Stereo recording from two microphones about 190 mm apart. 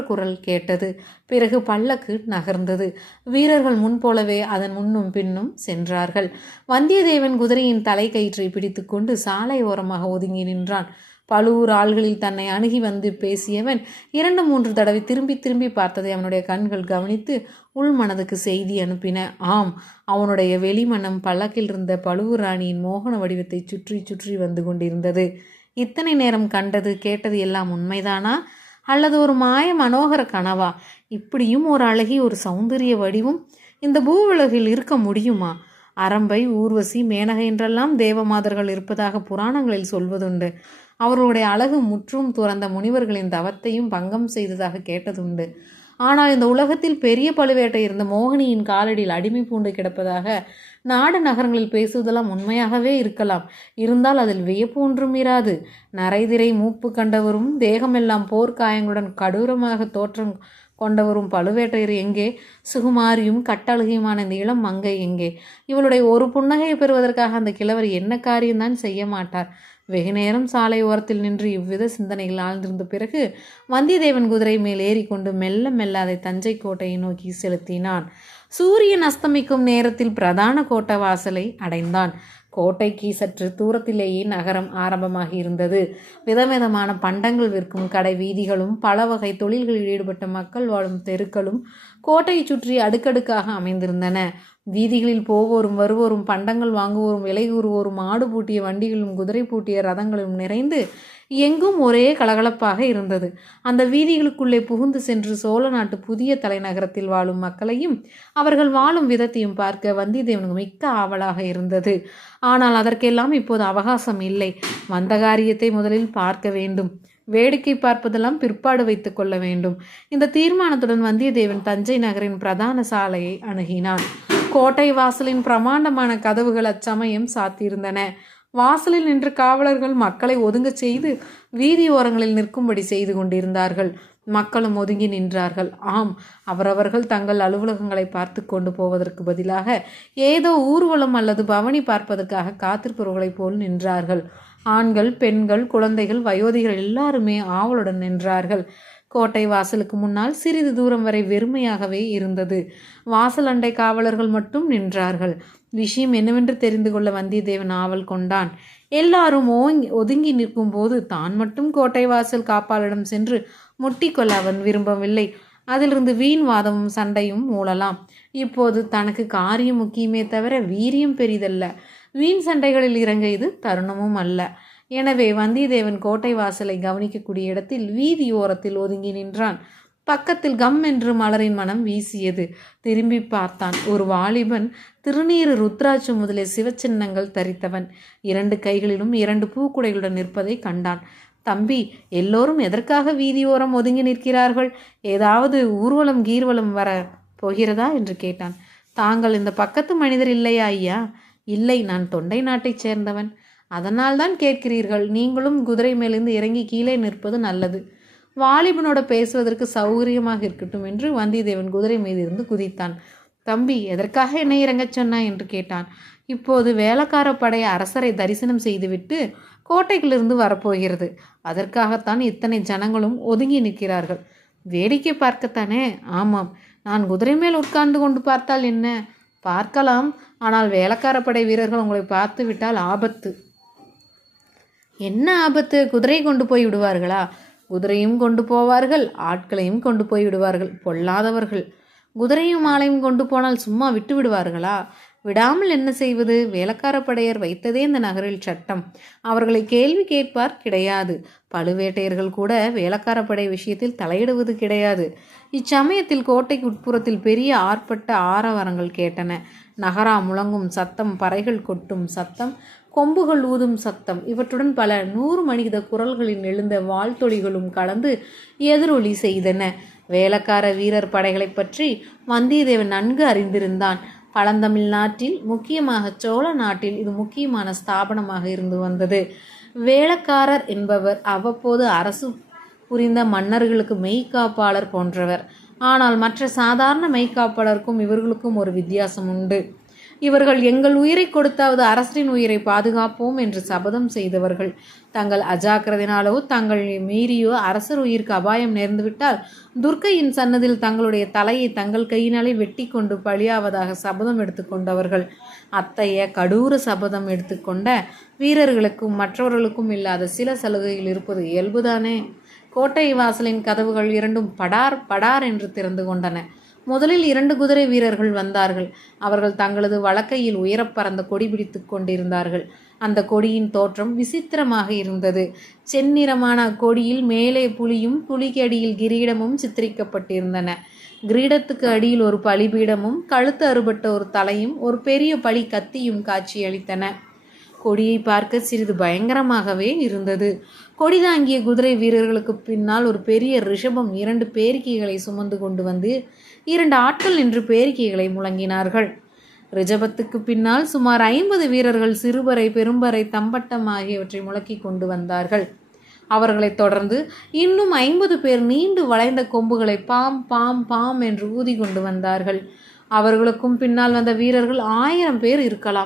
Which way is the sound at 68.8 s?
Centre (ahead or behind).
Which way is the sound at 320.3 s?
Centre (ahead or behind).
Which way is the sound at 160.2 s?
Centre (ahead or behind).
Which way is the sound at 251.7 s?
Centre (ahead or behind).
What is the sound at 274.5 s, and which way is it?
A woman's voice, 5° left (ahead or behind).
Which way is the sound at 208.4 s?
5° left (ahead or behind).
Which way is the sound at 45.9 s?
15° left (ahead or behind).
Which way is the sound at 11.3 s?
15° left (ahead or behind).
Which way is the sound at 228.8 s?
5° left (ahead or behind).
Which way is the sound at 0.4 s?
20° left (ahead or behind).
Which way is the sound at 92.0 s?
10° left (ahead or behind).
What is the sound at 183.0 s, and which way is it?
Speech, 5° left (ahead or behind).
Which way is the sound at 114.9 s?
Centre (ahead or behind).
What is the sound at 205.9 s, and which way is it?
A woman's voice, 5° left (ahead or behind).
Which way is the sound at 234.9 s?
Centre (ahead or behind).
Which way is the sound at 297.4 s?
Centre (ahead or behind).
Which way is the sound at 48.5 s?
10° left (ahead or behind).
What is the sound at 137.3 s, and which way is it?
Speech, 10° left (ahead or behind).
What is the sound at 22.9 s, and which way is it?
Speech, 15° left (ahead or behind).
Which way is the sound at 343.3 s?
Centre (ahead or behind).